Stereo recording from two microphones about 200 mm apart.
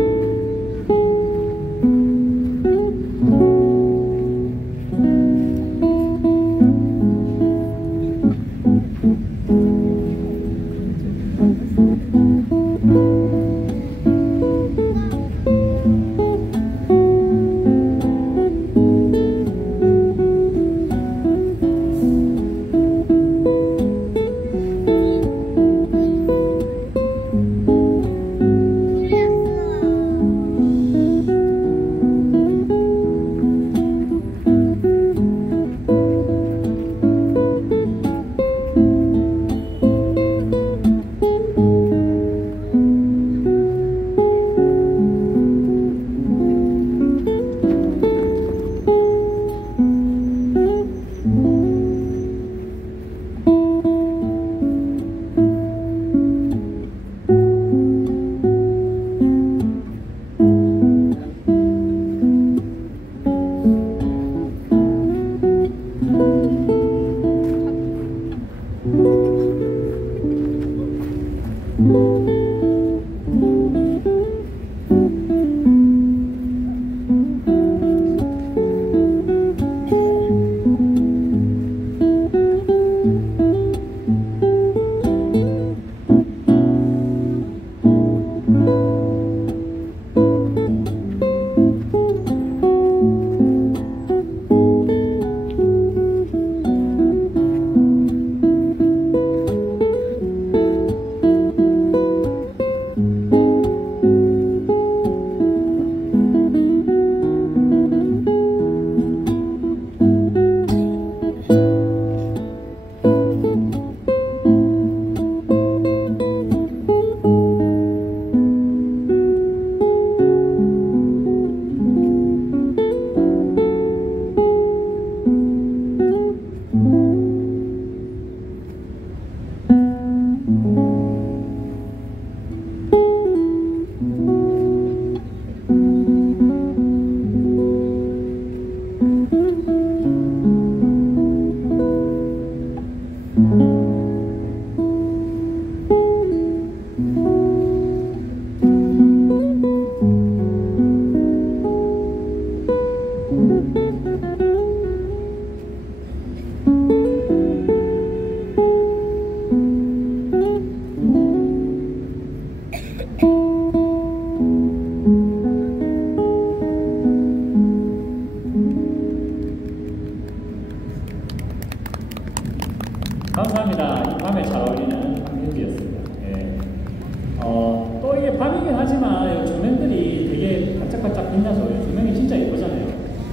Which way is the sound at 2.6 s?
20° left (ahead or behind).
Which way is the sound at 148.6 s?
20° left (ahead or behind).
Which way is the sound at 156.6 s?
20° left (ahead or behind).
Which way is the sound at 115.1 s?
20° left (ahead or behind).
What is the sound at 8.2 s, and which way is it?
Music, 20° left (ahead or behind).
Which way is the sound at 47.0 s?
20° left (ahead or behind).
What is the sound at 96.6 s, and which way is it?
Music, 20° left (ahead or behind).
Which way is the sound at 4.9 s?
20° left (ahead or behind).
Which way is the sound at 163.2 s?
25° left (ahead or behind).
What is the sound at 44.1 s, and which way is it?
Music, 20° left (ahead or behind).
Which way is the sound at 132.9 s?
25° left (ahead or behind).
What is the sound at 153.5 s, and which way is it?
Music, 20° left (ahead or behind).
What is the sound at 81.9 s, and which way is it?
Music, 20° left (ahead or behind).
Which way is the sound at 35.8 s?
25° left (ahead or behind).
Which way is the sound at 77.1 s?
20° left (ahead or behind).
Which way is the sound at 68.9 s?
20° left (ahead or behind).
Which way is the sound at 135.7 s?
20° left (ahead or behind).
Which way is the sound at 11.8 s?
25° left (ahead or behind).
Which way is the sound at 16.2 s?
25° left (ahead or behind).